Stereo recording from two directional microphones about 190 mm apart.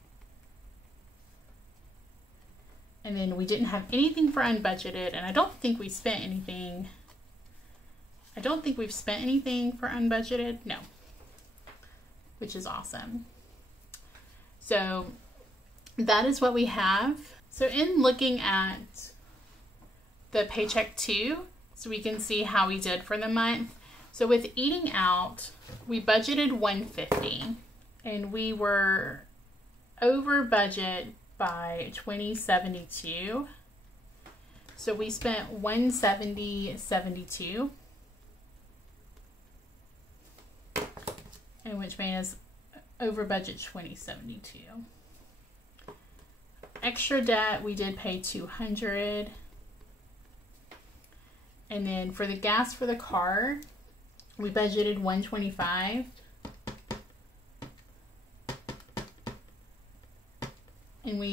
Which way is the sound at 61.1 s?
20° left (ahead or behind).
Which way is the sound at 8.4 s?
5° left (ahead or behind).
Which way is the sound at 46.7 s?
10° left (ahead or behind).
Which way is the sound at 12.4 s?
15° left (ahead or behind).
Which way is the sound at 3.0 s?
20° left (ahead or behind).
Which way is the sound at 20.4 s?
5° left (ahead or behind).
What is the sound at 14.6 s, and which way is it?
A woman's voice, 10° left (ahead or behind).